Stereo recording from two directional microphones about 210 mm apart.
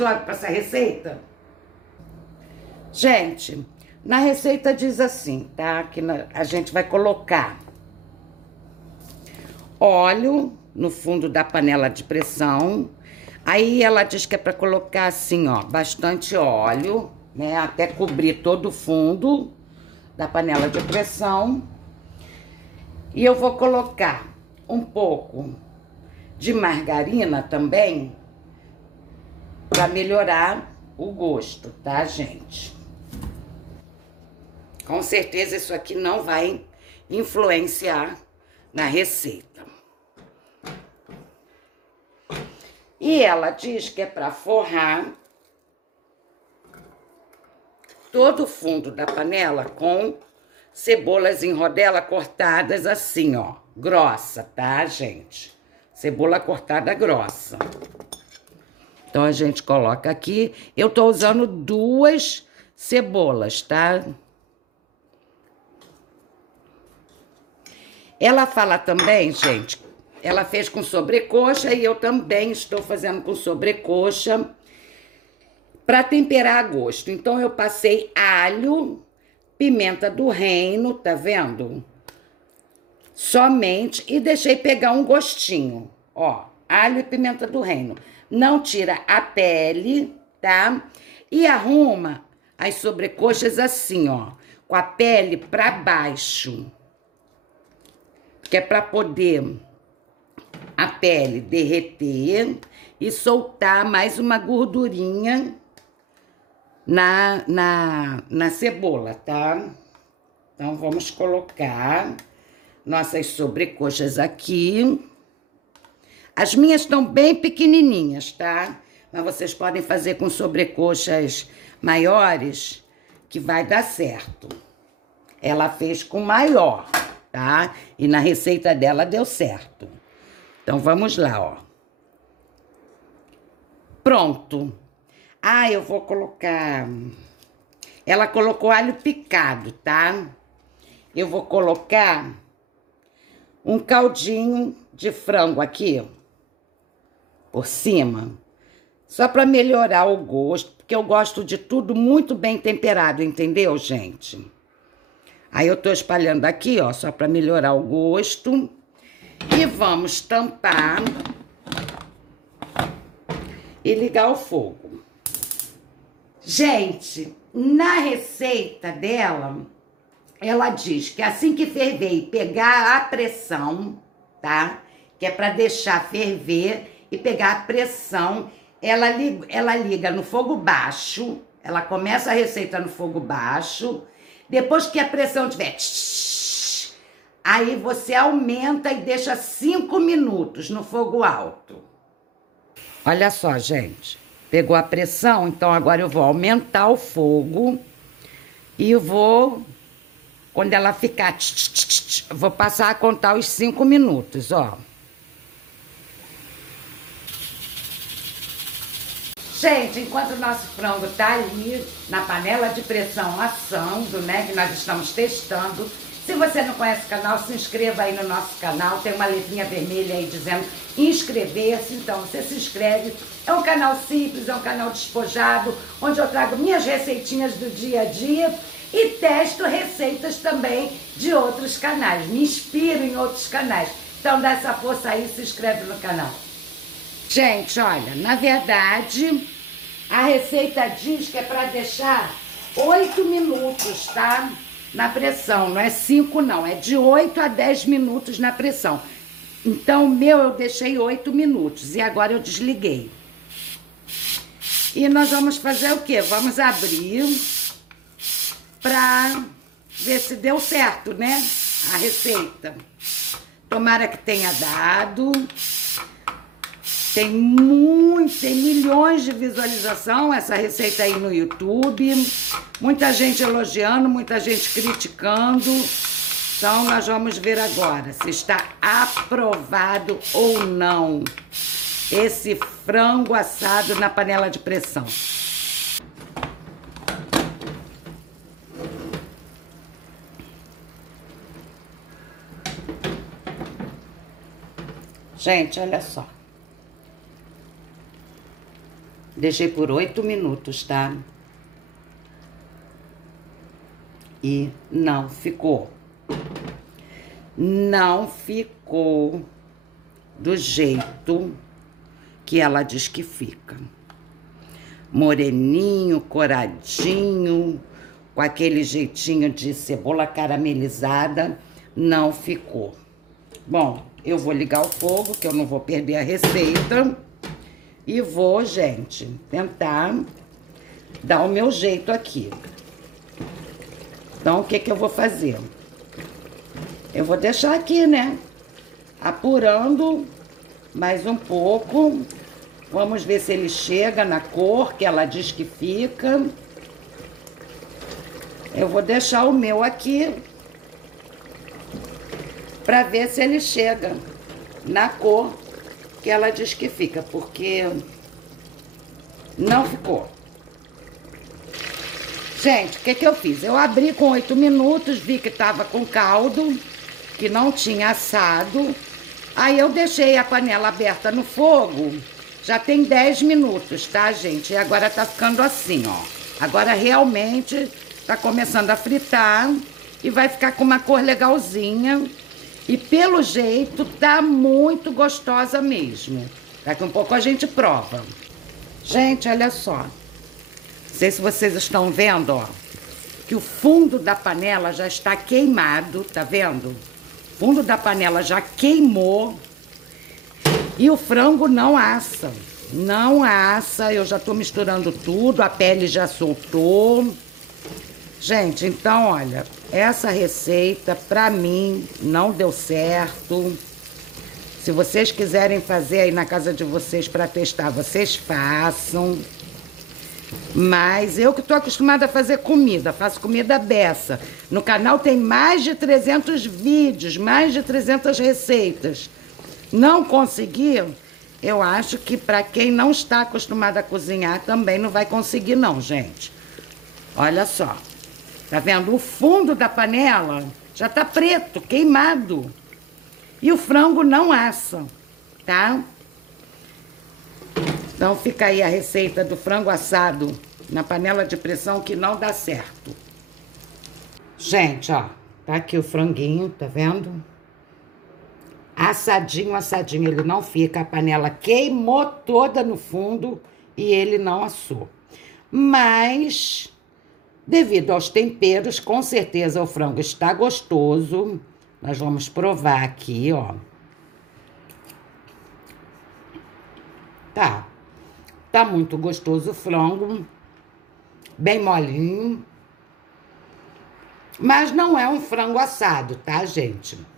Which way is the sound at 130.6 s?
55° right (ahead or behind).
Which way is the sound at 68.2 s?
30° right (ahead or behind).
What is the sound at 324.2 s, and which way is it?
Speech, 40° right (ahead or behind).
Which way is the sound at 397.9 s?
50° right (ahead or behind).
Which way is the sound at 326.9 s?
55° right (ahead or behind).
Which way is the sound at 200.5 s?
50° right (ahead or behind).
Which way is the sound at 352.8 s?
40° right (ahead or behind).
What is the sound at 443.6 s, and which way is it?
Speech, 50° right (ahead or behind).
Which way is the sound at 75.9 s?
40° right (ahead or behind).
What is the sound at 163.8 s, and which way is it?
Speech, 55° right (ahead or behind).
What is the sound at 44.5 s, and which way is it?
Speech, 40° right (ahead or behind).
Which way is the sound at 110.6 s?
45° right (ahead or behind).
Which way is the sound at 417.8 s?
50° right (ahead or behind).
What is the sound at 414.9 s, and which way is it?
Speech, 45° right (ahead or behind).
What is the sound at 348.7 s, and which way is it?
Speech, 35° right (ahead or behind).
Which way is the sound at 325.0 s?
45° right (ahead or behind).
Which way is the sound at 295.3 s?
35° right (ahead or behind).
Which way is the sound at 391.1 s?
55° right (ahead or behind).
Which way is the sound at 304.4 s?
35° right (ahead or behind).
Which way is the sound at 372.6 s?
50° right (ahead or behind).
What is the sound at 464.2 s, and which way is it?
Speech, 35° right (ahead or behind).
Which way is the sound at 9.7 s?
40° right (ahead or behind).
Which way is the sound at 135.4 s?
40° right (ahead or behind).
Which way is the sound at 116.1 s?
50° right (ahead or behind).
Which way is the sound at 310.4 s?
50° right (ahead or behind).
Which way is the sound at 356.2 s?
45° right (ahead or behind).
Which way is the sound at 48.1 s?
50° right (ahead or behind).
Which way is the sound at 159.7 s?
50° right (ahead or behind).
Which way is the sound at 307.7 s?
50° right (ahead or behind).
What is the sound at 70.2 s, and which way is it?
Speech, 50° right (ahead or behind).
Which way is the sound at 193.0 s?
50° right (ahead or behind).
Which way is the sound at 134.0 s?
50° right (ahead or behind).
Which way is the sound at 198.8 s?
50° right (ahead or behind).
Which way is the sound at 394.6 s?
50° right (ahead or behind).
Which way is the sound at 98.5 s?
50° right (ahead or behind).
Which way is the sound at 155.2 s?
45° right (ahead or behind).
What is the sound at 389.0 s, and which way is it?
Speech, 40° right (ahead or behind).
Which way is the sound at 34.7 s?
50° right (ahead or behind).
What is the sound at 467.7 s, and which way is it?
Speech, 30° right (ahead or behind).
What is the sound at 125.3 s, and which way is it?
Speech, 35° right (ahead or behind).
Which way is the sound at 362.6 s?
45° right (ahead or behind).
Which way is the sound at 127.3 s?
45° right (ahead or behind).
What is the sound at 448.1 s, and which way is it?
Speech, 50° right (ahead or behind).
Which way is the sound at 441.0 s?
50° right (ahead or behind).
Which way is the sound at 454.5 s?
35° right (ahead or behind).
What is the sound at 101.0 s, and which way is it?
Speech, 50° right (ahead or behind).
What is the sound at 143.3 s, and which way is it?
Speech, 20° right (ahead or behind).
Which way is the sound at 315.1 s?
50° right (ahead or behind).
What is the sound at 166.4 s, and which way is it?
A woman's voice, centre (ahead or behind).